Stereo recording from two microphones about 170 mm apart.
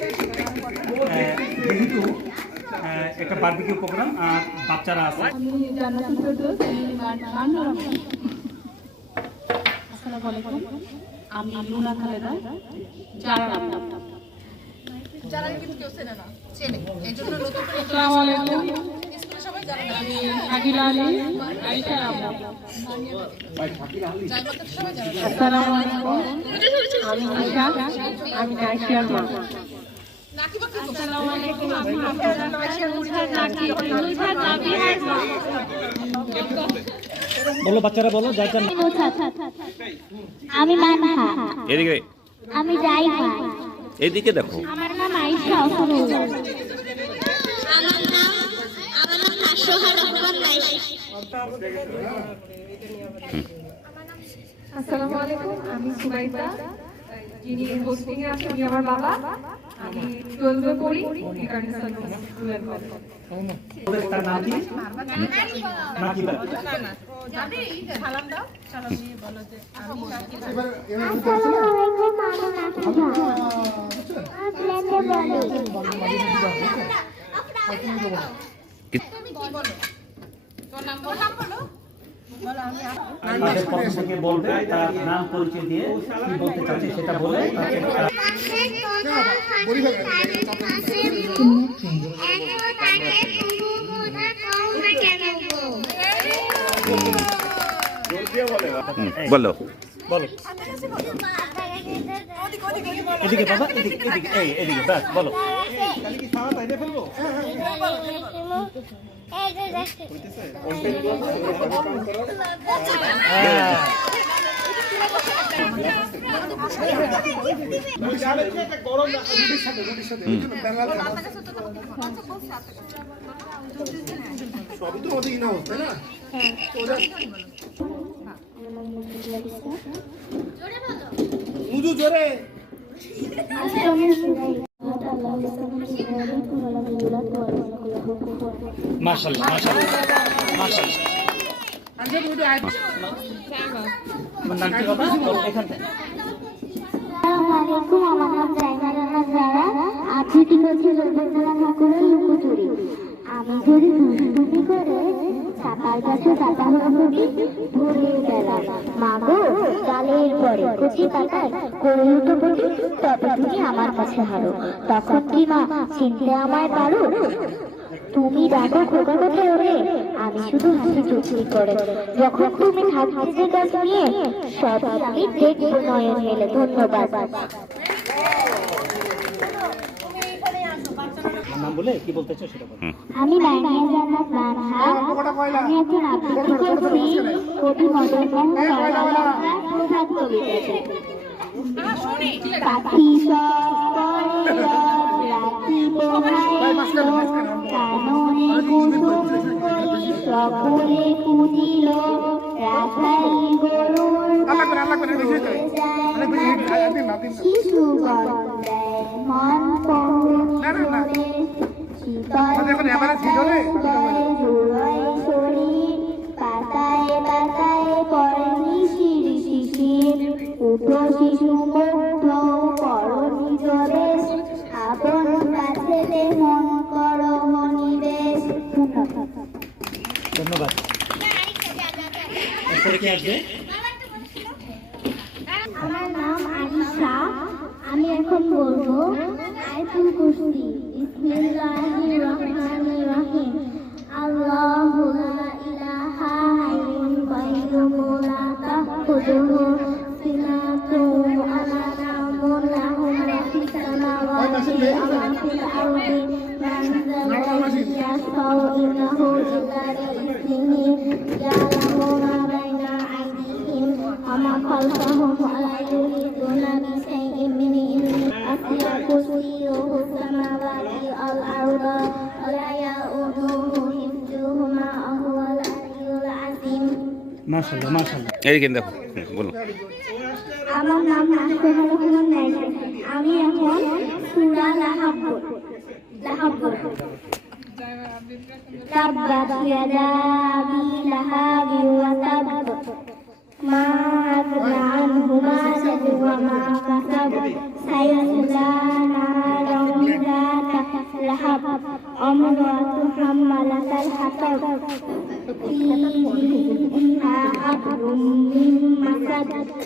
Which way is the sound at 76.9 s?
40° right (ahead or behind).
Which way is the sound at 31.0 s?
10° right (ahead or behind).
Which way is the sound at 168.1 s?
5° right (ahead or behind).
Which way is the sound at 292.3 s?
20° right (ahead or behind).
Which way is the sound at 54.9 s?
25° right (ahead or behind).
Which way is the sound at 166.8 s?
5° right (ahead or behind).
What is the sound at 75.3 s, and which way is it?
A child's voice, 40° right (ahead or behind).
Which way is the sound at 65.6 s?
15° right (ahead or behind).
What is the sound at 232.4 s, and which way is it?
Children playing, 50° right (ahead or behind).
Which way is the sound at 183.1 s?
10° right (ahead or behind).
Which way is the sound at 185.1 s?
5° left (ahead or behind).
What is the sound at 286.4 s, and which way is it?
Singing, 20° right (ahead or behind).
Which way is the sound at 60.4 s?
25° right (ahead or behind).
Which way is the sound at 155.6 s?
15° right (ahead or behind).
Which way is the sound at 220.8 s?
Centre (ahead or behind).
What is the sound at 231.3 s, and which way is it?
Run, 45° right (ahead or behind).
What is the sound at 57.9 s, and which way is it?
A woman's voice, 25° right (ahead or behind).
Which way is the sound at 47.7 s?
35° right (ahead or behind).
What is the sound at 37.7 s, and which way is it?
Speech, 35° left (ahead or behind).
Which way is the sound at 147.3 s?
20° right (ahead or behind).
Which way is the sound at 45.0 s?
5° left (ahead or behind).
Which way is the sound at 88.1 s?
50° right (ahead or behind).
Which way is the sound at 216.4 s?
Centre (ahead or behind).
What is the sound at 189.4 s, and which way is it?
Chatter, 10° right (ahead or behind).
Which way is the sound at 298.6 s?
20° right (ahead or behind).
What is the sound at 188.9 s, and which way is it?
A child's voice, 10° right (ahead or behind).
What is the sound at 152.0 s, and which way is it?
Speech, 15° right (ahead or behind).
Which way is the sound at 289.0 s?
20° right (ahead or behind).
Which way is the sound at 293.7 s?
20° right (ahead or behind).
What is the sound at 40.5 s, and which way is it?
A man's voice, centre (ahead or behind).